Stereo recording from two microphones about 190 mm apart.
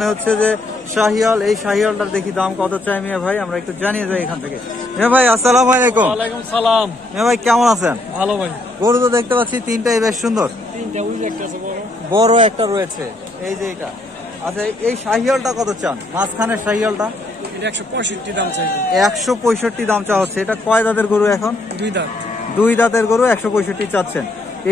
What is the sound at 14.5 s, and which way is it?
Speech, 5° left (ahead or behind).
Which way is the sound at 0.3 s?
5° left (ahead or behind).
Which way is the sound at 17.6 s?
70° right (ahead or behind).